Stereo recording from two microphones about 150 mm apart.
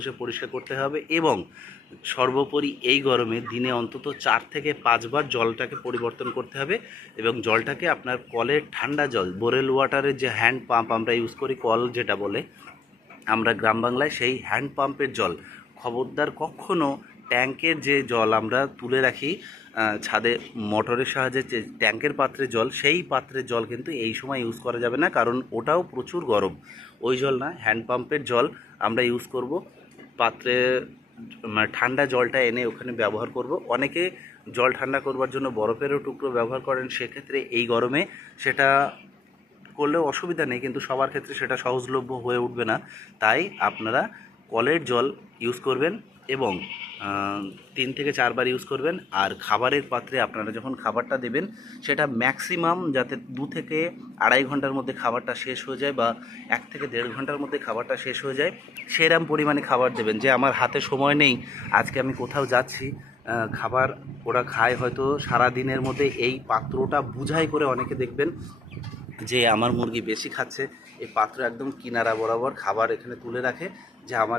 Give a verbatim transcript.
পরিষ্কার করতে হবে এবং সর্বোপরি এই গরমে দিনে অন্তত চার থেকে পাঁচবার জলটাকে পরিবর্তন করতে হবে এবং জলটাকে আপনার কলের ঠান্ডা জল বোরেল ওয়াটারের যে হ্যান্ড পাম্প আমরা ইউজ করি কল যেটা বলে আমরা গ্রাম বাংলায় সেই হ্যান্ড পাম্পের জল খবরদার কখনো ট্যাঙ্কের যে জল আমরা তুলে রাখি ছাদে মোটরের সাহায্যে যে ট্যাঙ্কের পাত্রে জল সেই পাত্রের জল কিন্তু এই সময় ইউজ করা যাবে না, কারণ ওটাও প্রচুর গরম। ওই জল না, হ্যান্ড পাম্পের জল আমরা ইউজ করব, পাত্রে ঠান্ডা জলটা এনে ওখানে ব্যবহার করব। অনেকে জল ঠান্ডা করবার জন্য বরফেরও টুকরো ব্যবহার করেন, সেক্ষেত্রে এই গরমে সেটা করলেও অসুবিধা নেই, কিন্তু সবার ক্ষেত্রে সেটা সহজলভ্য হয়ে উঠবে না। তাই আপনারা কলের জল ইউজ করবেন এবং তিন থেকে চারবার ইউজ করবেন। আর খাবারের পাত্রে আপনারা যখন খাবারটা দেবেন সেটা ম্যাক্সিমাম যাতে দু থেকে আড়াই ঘন্টার মধ্যে খাবারটা শেষ হয়ে যায় বা এক থেকে দেড় ঘন্টার মধ্যে খাবারটা শেষ হয়ে যায় সেরকম পরিমাণে খাবার দেবেন। যে আমার হাতে সময় নেই, আজকে আমি কোথাও যাচ্ছি, খাবার ওরা খায় হয়তো সারা দিনের মধ্যে, এই পাত্রটা বুঝাই করে অনেকে দেখবেন যে আমার মুরগি বেশি খাচ্ছে, এই পাত্র একদম কিনারা বরাবর খাবার এখানে তুলে রাখে যে আমার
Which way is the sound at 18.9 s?
20° right (ahead or behind).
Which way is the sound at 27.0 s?
40° right (ahead or behind).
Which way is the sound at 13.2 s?
10° right (ahead or behind).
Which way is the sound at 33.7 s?
20° right (ahead or behind).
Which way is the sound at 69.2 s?
55° right (ahead or behind).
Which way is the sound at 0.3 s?
10° right (ahead or behind).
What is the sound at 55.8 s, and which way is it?
A man's voice, 25° right (ahead or behind).